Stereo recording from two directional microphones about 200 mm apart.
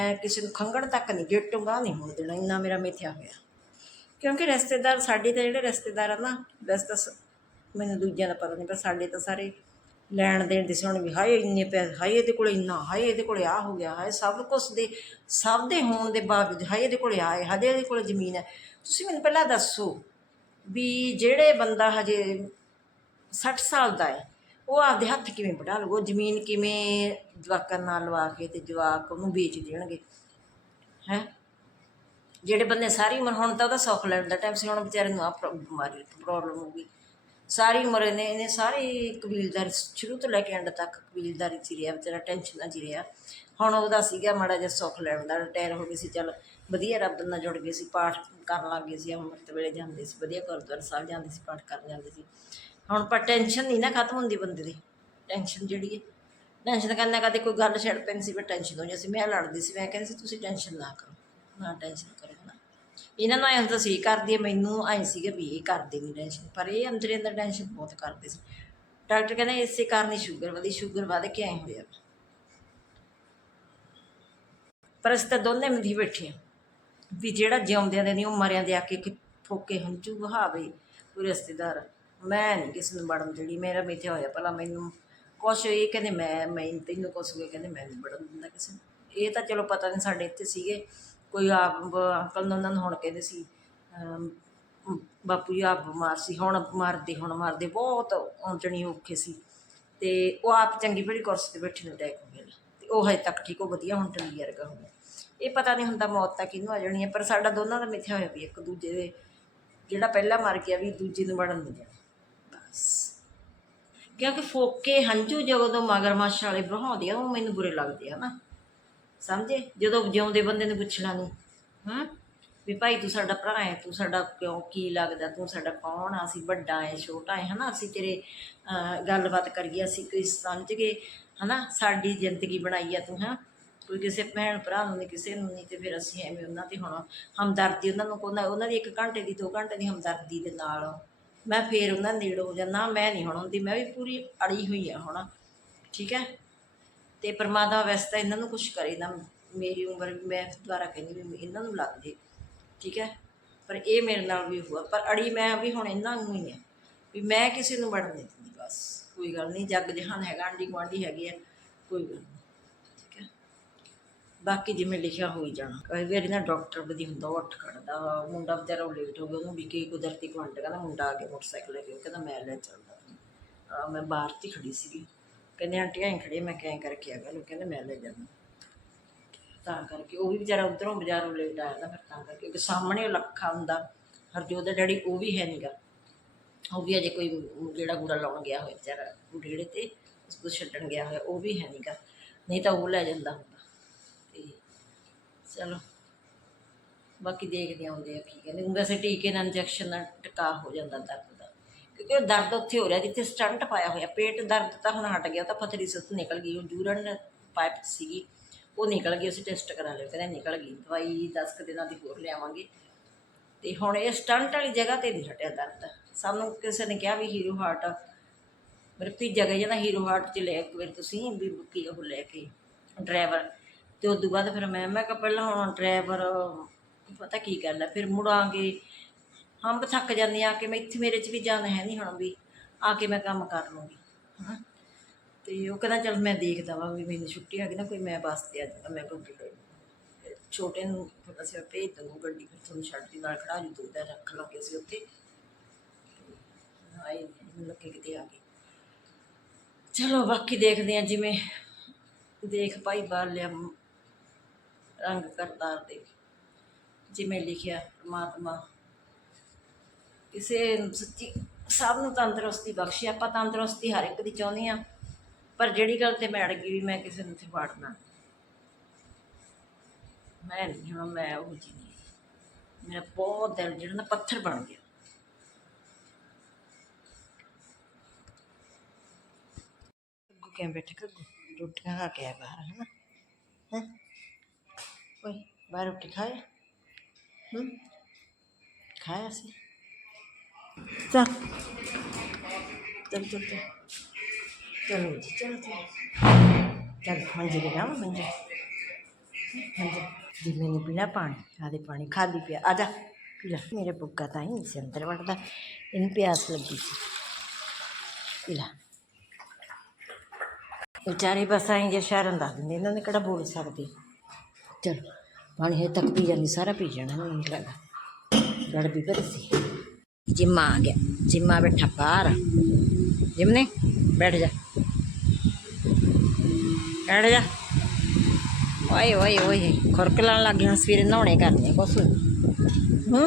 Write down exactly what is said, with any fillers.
ਮੈਂ ਕਿਸੇ ਨੂੰ ਖੰਘਣ ਤੱਕ ਨਹੀਂ, ਗੇਟ ਤੋਂ ਬਾਹਰ ਨਹੀਂ ਹੋਣ ਦੇਣਾ, ਇੰਨਾ ਮੇਰਾ ਮਿੱਥਿਆ ਹੋਇਆ। ਕਿਉਂਕਿ ਰਿਸ਼ਤੇਦਾਰ ਸਾਡੇ ਤਾਂ ਜਿਹੜੇ ਰਿਸ਼ਤੇਦਾਰ ਆ ਨਾ, ਵੈਸੇ ਤਾਂ ਮੈਨੂੰ ਦੂਜਿਆਂ ਦਾ ਪਤਾ ਨਹੀਂ, ਪਰ ਸਾਡੇ ਤਾਂ ਸਾਰੇ ਲੈਣ ਦੇਣ ਦੇ ਸੁਣ ਵੀ ਹਾਏ ਇੰਨੇ ਪੈਸੇ, ਹਾਏ ਇਹਦੇ ਕੋਲ ਇੰਨਾ, ਹਾਏ ਇਹਦੇ ਕੋਲ ਆਹ ਹੋ ਗਿਆ, ਹਾਏ ਸਭ ਕੁਛ ਦੇ ਸਭ ਦੇ ਹੋਣ ਦੇ ਬਾਵਜੂਦ ਹਾਏ ਇਹਦੇ ਕੋਲ ਆਏ, ਹਜੇ ਇਹਦੇ ਕੋਲ ਜ਼ਮੀਨ ਹੈ। ਤੁਸੀਂ ਮੈਨੂੰ ਪਹਿਲਾਂ ਦੱਸੋ ਵੀ ਜਿਹੜੇ ਬੰਦਾ ਹਜੇ ਸੱਠ ਸਾਲ ਦਾ ਹੈ ਉਹ ਆਪਦੇ ਹੱਥ ਕਿਵੇਂ ਵਢਾ ਲਊਗਾ, ਉਹ ਜ਼ਮੀਨ ਕਿਵੇਂ ਜਵਾਕਾਂ ਨਾਲ ਲਵਾ ਕੇ ਅਤੇ ਜਵਾਕ ਉਹਨੂੰ ਵੇਚ ਦੇਣਗੇ ਹੈ। ਜਿਹੜੇ ਬੰਦੇ ਸਾਰੀ ਉਮਰ, ਹੁਣ ਤਾਂ ਉਹਦਾ ਸੁੱਖ ਲੈਣ ਦਾ ਟਾਈਮ ਸੀ, ਹੁਣ ਵਿਚਾਰੇ ਨੂੰ ਆਹ ਬਿਮਾਰੀ ਪ੍ਰੋਬਲਮ ਹੋ ਗਈ। ਸਾਰੀ ਉਮਰ ਇਹਨੇ ਇਹਨੇ ਸਾਰੀ ਕਬੀਲਦਾਰੀ ਸ਼ੁਰੂ ਤੋਂ ਲੈ ਕੇ ਐਂਡ ਤੱਕ ਕਬੀਲਦਾਰੀ 'ਚ ਰਿਹਾ ਵਿਚਾਰਾ, ਟੈਨਸ਼ਨਾਂ 'ਚ ਰਿਹਾ। ਹੁਣ ਉਹਦਾ ਸੀਗਾ ਮਾੜਾ ਜਿਹਾ ਸੁੱਖ ਲੈਣ ਦਾ, ਰਿਟਾਇਰ ਹੋ ਗਏ ਸੀ, ਚੱਲ ਵਧੀਆ ਰੱਬ ਨਾਲ ਜੁੜ ਗਏ ਸੀ, ਪਾਠ ਕਰਨ ਲੱਗ ਗਏ ਸੀ, ਅੰਮ੍ਰਿਤ ਵੇਲੇ ਜਾਂਦੇ ਸੀ, ਵਧੀਆ ਗੁਰਦੁਆਰਾ ਸਾਹਿਬ ਜਾਂਦੇ ਸੀ, ਪਾਠ ਕਰਨ ਜਾਂਦੇ ਸੀ। ਹੁਣ ਪਰ ਟੈਨਸ਼ਨ ਨਹੀਂ ਨਾ ਖਤਮ ਹੁੰਦੀ ਬੰਦੇ ਦੀ, ਟੈਨਸ਼ਨ ਜਿਹੜੀ ਹੈ, ਟੈਨਸ਼ਨ ਕਰਨਾ ਕਦੇ ਕੋਈ ਗੱਲ ਛੱਡ ਪੈਂਦੀ ਸੀ, ਫਿਰ ਟੈਨਸ਼ਨ ਹੋ ਜਾਂਦੀ ਸੀ। ਮੈਂ ਲੜਦੀ ਸੀ, ਮੈਂ ਕਹਿੰਦੀ ਸੀ ਤੁਸੀਂ ਟੈਨਸ਼ਨ ਨਾ ਕਰੋ, ਨਾ ਟੈਨਸ਼ਨ ਕਰੋ ਨਾ। ਇਹਨਾਂ ਨੂੰ ਐਂ ਹੁੰਦਾ ਸੀ ਕਰਦੀ ਹੈ, ਮੈਨੂੰ ਐਂ ਸੀਗਾ ਵੀ ਇਹ ਕਰਦੇ ਨਹੀਂ ਟੈਨਸ਼ਨ, ਪਰ ਇਹ ਅੰਦਰ ਅੰਦਰ ਟੈਨਸ਼ਨ ਬਹੁਤ ਕਰਦੇ ਸੀ। ਡਾਕਟਰ ਕਹਿੰਦੇ ਇਸੇ ਕਾਰਨ ਹੀ ਸ਼ੂਗਰ ਵਧੀ, ਸ਼ੂਗਰ ਵੱਧ ਕੇ ਐਂ ਹੋਇਆ। ਪਰ ਅਸੀਂ ਤਾਂ ਦੋਨੇ ਮਿਲੀ ਬੈਠੇ ਹਾਂ ਵੀ ਜਿਹੜਾ ਜਿਉਂਦਿਆਂ ਦੇ ਨਹੀਂ ਉਹ ਮਰਿਆਂ ਦੇ ਆ ਕੇ ਫੋਕੇ ਹੰਝੂ ਵਹਾਵੇ ਕੋਈ ਰਿਸ਼ਤੇਦਾਰ। ਮੈਂ ਨਹੀਂ ਕਿਸੇ ਨੂੰ ਵੜਨ ਜਿਹੜੀ, ਮੇਰਾ ਮਿੱਥਿਆ ਹੋਇਆ ਭਲਾ ਮੈਨੂੰ ਕੁਛ ਇਹ ਕਹਿੰਦੇ ਮੈਂ ਮੈਂ ਤੈਨੂੰ ਕੁਛ ਹੋਇਆ, ਕਹਿੰਦੇ ਮੈਂ ਨਹੀਂ ਵੜਨ ਦਿੰਦਾ ਕਿਸੇ ਨੂੰ। ਇਹ ਤਾਂ ਚਲੋ ਪਤਾ ਨਹੀਂ, ਸਾਡੇ ਇੱਥੇ ਸੀਗੇ ਕੋਈ ਆਪ ਅੰਕਲ ਨੂੰ, ਉਹਨਾਂ ਨੂੰ ਹੁਣ ਕਹਿੰਦੇ ਸੀ ਬਾਪੂ ਜੀ ਆਪ ਬਿਮਾਰ ਸੀ, ਹੁਣ ਮਰਦੇ ਹੁਣ ਮਰਦੇ ਬਹੁਤ ਆਉਂਚਣੀ ਔਖੇ ਸੀ, ਅਤੇ ਉਹ ਆਪ ਚੰਗੀ ਭਲੀ ਕੁਰਸੀ 'ਤੇ ਬੈਠੇ ਨੂੰ ਅਟੈਕ ਹੋ ਗਿਆ, ਅਤੇ ਉਹ ਹਜੇ ਤੱਕ ਠੀਕ, ਉਹ ਵਧੀਆ ਹੁਣ ਚੰਗੀ ਵਰਗਾ ਹੋ ਗਿਆ। ਇਹ ਪਤਾ ਨਹੀਂ ਹੁੰਦਾ ਮੌਤ ਤਾਂ ਕਿਹਨੂੰ ਆ ਜਾਣੀ ਹੈ, ਪਰ ਸਾਡਾ ਦੋਨਾਂ ਦਾ ਮਿੱਥਿਆ ਹੋਇਆ ਵੀ ਇੱਕ ਦੂਜੇ ਦੇ, ਜਿਹੜਾ ਪਹਿਲਾਂ ਮਰ ਗਿਆ ਵੀ ਦੂਜੇ ਨੂੰ ਵੜਨ ਨਹੀਂ ਜਾਣਾ ਬਸ। ਕਿਉਂਕਿ ਫੋਕੇ ਹੰਝੂ ਜਦੋਂ ਮਗਰਮੱਛ ਵਾਲੇ ਵਹਾਉਂਦੇ ਆ ਉਹ ਮੈਨੂੰ ਬੁਰੇ ਲੱਗਦੇ ਆ ਨਾ, ਸਮਝੇ। ਜਦੋਂ ਜਿਉਂਦੇ ਬੰਦੇ ਨੂੰ ਪੁੱਛਣਾ ਨਹੀਂ ਹਾਂ ਵੀ ਭਾਈ ਤੂੰ ਸਾਡਾ ਭਰਾ ਹੈ, ਤੂੰ ਸਾਡਾ ਕਿਉਂ ਕੀ ਲੱਗਦਾ, ਤੂੰ ਸਾਡਾ ਕੌਣ ਆ, ਅਸੀਂ ਵੱਡਾ ਹੈ ਛੋਟਾ ਹੈ ਹੈ ਨਾ, ਅਸੀਂ ਤੇਰੇ ਗੱਲਬਾਤ ਕਰੀਏ, ਅਸੀਂ ਕੋਈ ਸਮਝ ਕੇ ਹੈ ਨਾ ਸਾਡੀ ਜ਼ਿੰਦਗੀ ਬਣਾਈ ਆ ਤੂੰ, ਹਾਂ ਕੋਈ ਕਿਸੇ ਭੈਣ ਭਰਾ ਨੂੰ ਨਹੀਂ, ਕਿਸੇ ਨੂੰ ਨਹੀਂ, ਅਤੇ ਫਿਰ ਅਸੀਂ ਐਵੇਂ ਉਹਨਾਂ 'ਤੇ ਹੁਣ ਹਮਦਰਦੀ ਉਹਨਾਂ ਨੂੰ ਕਹਿੰਦਾ, ਉਹਨਾਂ ਦੀ ਇੱਕ ਘੰਟੇ ਦੀ ਦੋ ਘੰਟੇ ਦੀ ਹਮਦਰਦੀ ਦੇ ਨਾਲ ਮੈਂ ਫਿਰ ਉਹਨਾਂ ਨੇੜੇ ਹੋ ਜਾਂਦਾ। ਮੈਂ ਨਹੀਂ ਹੁਣ ਹੁੰਦੀ, ਮੈਂ ਵੀ ਪੂਰੀ ਅੜੀ ਹੋਈ ਹਾਂ ਹੁਣ, ਠੀਕ ਹੈ। ਅਤੇ ਪਰਮਾਤਮਾ ਵੈਸੇ ਤਾਂ ਇਹਨਾਂ ਨੂੰ ਕੁਛ ਕਰੇ ਨਾ, ਮੇਰੀ ਉਮਰ ਵੀ ਮੈਂ ਦੁਬਾਰਾ ਕਹਿੰਦੀ ਵੀ ਇਹਨਾਂ ਨੂੰ ਲੱਗ ਜੇ, ਠੀਕ ਹੈ, ਪਰ ਇਹ ਮੇਰੇ ਨਾਲ ਵੀ ਹੋਇਆ। ਪਰ ਅੜੀ ਮੈਂ ਵੀ ਹੁਣ ਇਹਨਾਂ ਨੂੰ ਹੀ ਹੈ ਵੀ ਮੈਂ ਕਿਸੇ ਨੂੰ ਵੜਨ ਨਹੀਂ ਦਿੰਦੀ ਬਸ, ਕੋਈ ਗੱਲ ਨਹੀਂ, ਜੱਗ ਜਹਾਨ ਹੈਗਾ, ਆਂਢੀ ਗੁਆਂਢੀ ਹੈਗੇ ਆ, ਕੋਈ ਗੱਲ ਨਹੀਂ, ਠੀਕ ਹੈ। ਬਾਕੀ ਜਿਵੇਂ ਲਿਖਿਆ ਹੋ ਹੀ ਜਾਣਾ। ਕਈ ਵਾਰੀ ਨਾ ਡਾਕਟਰ ਵਧੀਆ ਹੁੰਦਾ, ਉਹ ਉੱਠ ਖੜਦਾ, ਮੁੰਡਾ ਵਿਚਾਰਾ ਉਹ ਲੇਟ ਹੋ ਗਿਆ, ਉਹਨੂੰ ਵੀ ਕੀ ਕੁਦਰਤੀ ਗੁਆਂਢ ਕਹਿੰਦਾ ਮੁੰਡਾ ਆ ਗਿਆ ਮੋਟਰਸਾਈਕਲ ਲੈ ਕੇ, ਉਹ ਕਹਿੰਦਾ ਮੈਂ ਲੈ ਚੱਲਦਾ, ਮੈਂ ਬਾਹਰ 'ਚ ਹੀ ਖੜੀ ਸੀਗੀ, ਕਹਿੰਦੇ ਆਂਟੀ ਐਂ ਖੜੀ, ਮੈਂ ਕਿਵੇਂ ਕਰਕੇ ਆ ਗਿਆ, ਲੋਕ ਕਹਿੰਦੇ ਮੈਂ ਲੈ ਜਾਂਦਾ, ਤਾਂ ਕਰਕੇ ਉਹ ਵੀ ਵਿਚਾਰਾ ਉੱਧਰੋਂ ਬਾਜ਼ਾਰੋਂ ਲੇਟ ਆਇਆ ਨਾ, ਫਿਰ ਤਾਂ ਕਰਕੇ ਸਾਹਮਣੇ ਲੱਖਾ ਹੁੰਦਾ ਹਰਜੋਤ ਦਾ ਡੈਡੀ, ਉਹ ਵੀ ਹੈ ਨੀਗਾ, ਉਹ ਵੀ ਅਜੇ ਕੋਈ ਜਿਹੜਾ ਗੂੜਾ ਲਾਉਣ ਗਿਆ ਹੋਇਆ ਵਿਚਾਰਾ ਰੇੜੇ ਤੇ ਉਸਕੋ ਛੱਡਣ ਗਿਆ ਹੋਇਆ, ਉਹ ਵੀ ਹੈ ਨਹੀਂ ਗਾ, ਨਹੀਂ ਤਾਂ ਉਹ ਲੈ ਜਾਂਦਾ ਹੁੰਦਾ। ਤੇ ਚਲੋ ਬਾਕੀ ਦੇਖਦੇ ਆਉਂਦੇ ਆ ਕੀ ਕਹਿੰਦੇ। ਵੈਸੇ ਟੀਕੇ ਨਾਲ ਇੰਜੈਕਸ਼ਨ ਨਾਲ ਟਿਕਾ ਹੋ ਜਾਂਦਾ ਦਰਦ ਦਾ, ਕਿਉਂਕਿ ਉਹ ਦਰਦ ਉੱਥੇ ਹੋ ਰਿਹਾ ਜਿੱਥੇ ਸਟੰਟ ਪਾਇਆ ਹੋਇਆ। ਪੇਟ ਦਰਦ ਤਾਂ ਹੁਣ ਹਟ ਗਿਆ, ਉਹ ਤਾਂ ਪਥਰੀ ਸੁੱਤ ਨਿਕਲ ਗਈ, ਉਹ ਜੂਰਨ ਪਾਈਪ ਸੀਗੀ ਉਹ ਨਿਕਲ ਗਈ, ਅਸੀਂ ਟੈਸਟ ਕਰਾ ਲਿਆ, ਕਹਿੰਦੇ ਨਿਕਲ ਗਈ। ਦਵਾਈ ਦਸ ਕੁ ਦਿਨਾਂ ਦੀ ਹੋਰ ਲਿਆਵਾਂਗੇ। ਤੇ ਹੁਣ ਇਹ ਸਟੰਟ ਵਾਲੀ ਜਗ੍ਹਾ 'ਤੇ ਨਹੀਂ ਹਟਿਆ ਦਰਦ। ਸਾਨੂੰ ਕਿਸੇ ਨੇ ਕਿਹਾ ਵੀ ਹੀਰੋ ਹਾਰਟ, ਮੇਰੇ ਭਤੀਜਾ ਗਏ ਜਾਂਦਾ ਹੀਰੋ ਹਾਰਟ 'ਚ ਲੈ ਇੱਕ ਵਾਰ ਤੁਸੀਂ ਵੀ ਬੁੱਕੀ ਉਹ ਲੈ ਕੇ ਡਰਾਈਵਰ। ਅਤੇ ਉਸ ਤੋਂ ਬਾਅਦ ਫਿਰ ਮੈਂ ਮੈਂ ਕਿਹਾ ਪਹਿਲਾਂ ਹੁਣ ਡਰਾਈਵਰ ਪਤਾ ਕੀ ਗੱਲ ਹੈ, ਫਿਰ ਮੁੜਾਂਗੇ ਹੰਬ ਥੱਕ ਜਾਂਦੀ ਆ ਕੇ ਮੈਂ ਇੱਥੇ ਮੇਰੇ 'ਚ ਵੀ ਜਾਨ ਹੈ ਨਹੀਂ ਹੁਣ ਵੀ ਆ ਕੇ ਮੈਂ ਕੰਮ ਕਰ ਲੂੰਗੀ ਹਾਂ। ਅਤੇ ਉਹ ਕਹਿੰਦਾ ਚੱਲ ਮੈਂ ਦੇਖਦਾ ਵਾ ਵੀ ਮੈਨੂੰ ਛੁੱਟੀ ਆ ਗਈ ਨਾ ਕੋਈ ਮੈਂ ਬੱਸ 'ਤੇ ਆ ਜਾਂਦਾ, ਮੈਂ ਗੱਡੀ ਛੋਟੇ ਨੂੰ ਅਸੀਂ ਭੇਜ ਦੂੰਗਾ ਗੱਡੀ, ਫਿਰ ਤੁਹਾਨੂੰ ਛੱਡ ਦੀ ਨਾਲ ਖੜਾ ਜੂ ਦੋ ਦਿਨ ਰੱਖ ਲਾਂਗੇ ਅਸੀਂ ਉੱਥੇ। ਆਏ ਮੈਨੂੰ ਲੱਗੇ ਕਿਤੇ ਆ ਗਏ। ਚਲੋ ਬਾਕੀ ਦੇਖਦੇ ਹਾਂ ਜਿਵੇਂ ਦੇਖ ਭਾਈ ਬਾਲ ਲਿਆ ਰੰਗ ਕਰਤਾਰ ਦੇ ਜਿਵੇਂ ਲਿਖਿਆ ਪਰਮਾਤਮਾ ਕਿਸੇ ਸੱਚੀ ਸਭ ਨੂੰ ਤੰਦਰੁਸਤੀ ਬਖਸ਼ੇ। ਆਪਾਂ ਤੰਦਰੁਸਤੀ ਹਰ ਇੱਕ ਦੀ ਚਾਹੁੰਦੇ ਹਾਂ, ਪਰ ਜਿਹੜੀ ਗੱਲ 'ਤੇ ਮੈਂ ਅੜ ਗਈ ਵੀ ਮੈਂ ਕਿਸੇ ਨੂੰ ਉੱਥੇ ਵਾੜਨਾ, ਮੈਂ ਨਹੀਂ ਹੁਣ ਮੈਂ ਉਹ ਜੀ ਨਹੀਂ, ਮੇਰਾ ਬਹੁਤ ਦਿਲ ਜਿਹੜਾ ਨਾ ਪੱਥਰ ਬਣ ਗਿਆ। ਗੱਗੂ ਕਿਵੇਂ ਬੈਠੇ, ਗੱਗੂ ਰੋਟੀਆਂ ਖਾ ਕੇ ਆਇਆ ਬਾਹਰ ਹੈ ਨਾ, ਹੈ ਓਏ ਬਾਹਰ ਰੋਟੀ ਖਾਇਆ ਹੂੰ ਖਾਇਆ ਸੀ। ਚੱਲ ਚੱਲ ਚੱਲ ਚਲੋ ਜੀ ਚਲੋ ਚੱਲ ਮੰਜੇ ਤੇ ਜਾਵਾਂ, ਮੰਜੇ ਮੰਜੇ ਜੀ ਮੈਨੂੰ ਪੀਣਾ ਪਾਣੀ, ਆਦੇ ਪਾਣੀ ਖਾਲੀ ਪਿਆ, ਆ ਜਾ ਪੀ ਲੈ। ਮੇਰੇ ਬੁੱਗਾ ਤਾਂ ਹੀ ਨਹੀਂ ਸੀ ਅੰਦਰ ਵੜਦਾ, ਇਹਨੂੰ ਪਿਆਸ ਲੱਗੀ ਸੀ, ਪੀ ਲੈ। ਵਿਚਾਰੇ ਬਸ ਆਏਂ ਜੇ ਸ਼ਹਿਰਾਂ ਦੱਸ ਦਿੰਦੇ, ਇਹਨਾਂ ਨੇ ਕਿਹੜਾ ਬੋਲ ਸਕਦੇ। ਚਲੋ ਪਾਣੀ ਹਜੇ ਤੱਕ ਪੀ ਜਾਂਦੀ, ਸਾਰਾ ਪੀ ਜਾਣਾ ਮੈਨੂੰ ਨਹੀਂ ਲੱਗਾ, ਲੜ ਵੀ ਭਰੀ ਸੀ। ਜਿੰਮਾ ਆ ਗਿਆ, ਜਿੰਮਾ ਬੈਠਾ ਬਾਹਰ, ਜਿੰਮਨੇ ਬੈਠ ਜਾ ਬੈਠ ਜਾ। ਓਏ ਓਏ ਓਏ ਖੁਰਕ ਲਾਉਣ ਲੱਗ ਗਿਆ, ਸਵੇਰੇ ਨਹਾਉਣੇ ਕਰਨੇ ਕੁਛ ਹੂੰ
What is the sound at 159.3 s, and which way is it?
A man's voice, 5° right (ahead or behind).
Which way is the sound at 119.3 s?
Centre (ahead or behind).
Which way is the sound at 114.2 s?
Centre (ahead or behind).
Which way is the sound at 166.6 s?
Centre (ahead or behind).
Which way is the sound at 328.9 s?
Centre (ahead or behind).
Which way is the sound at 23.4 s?
Centre (ahead or behind).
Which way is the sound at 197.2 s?
5° right (ahead or behind).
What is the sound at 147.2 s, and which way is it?
A man's voice, 5° right (ahead or behind).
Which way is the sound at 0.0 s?
Centre (ahead or behind).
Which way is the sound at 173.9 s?
Centre (ahead or behind).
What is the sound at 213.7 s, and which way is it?
Speech, centre (ahead or behind).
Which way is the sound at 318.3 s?
25° right (ahead or behind).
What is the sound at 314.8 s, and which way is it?
Speech, 20° right (ahead or behind).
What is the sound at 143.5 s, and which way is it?
Speech, 5° right (ahead or behind).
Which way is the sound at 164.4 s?
Centre (ahead or behind).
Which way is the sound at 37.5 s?
Centre (ahead or behind).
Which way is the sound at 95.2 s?
Centre (ahead or behind).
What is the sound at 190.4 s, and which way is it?
Speech, centre (ahead or behind).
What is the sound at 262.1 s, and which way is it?
A man's voice, 5° right (ahead or behind).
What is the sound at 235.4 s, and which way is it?
Speech, 5° right (ahead or behind).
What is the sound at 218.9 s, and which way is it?
Speech, centre (ahead or behind).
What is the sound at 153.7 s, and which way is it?
A man's voice, 5° right (ahead or behind).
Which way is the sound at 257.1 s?
5° right (ahead or behind).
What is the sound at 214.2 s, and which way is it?
Speech, centre (ahead or behind).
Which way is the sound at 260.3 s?
5° right (ahead or behind).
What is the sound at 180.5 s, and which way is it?
A man's voice, 5° right (ahead or behind).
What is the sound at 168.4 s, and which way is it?
A man's voice, 5° right (ahead or behind).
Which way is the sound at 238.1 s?
5° right (ahead or behind).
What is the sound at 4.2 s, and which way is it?
Speech, centre (ahead or behind).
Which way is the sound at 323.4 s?
5° left (ahead or behind).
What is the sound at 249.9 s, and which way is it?
A woman's voice, 5° right (ahead or behind).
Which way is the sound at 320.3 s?
Centre (ahead or behind).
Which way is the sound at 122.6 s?
Centre (ahead or behind).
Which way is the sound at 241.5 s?
Centre (ahead or behind).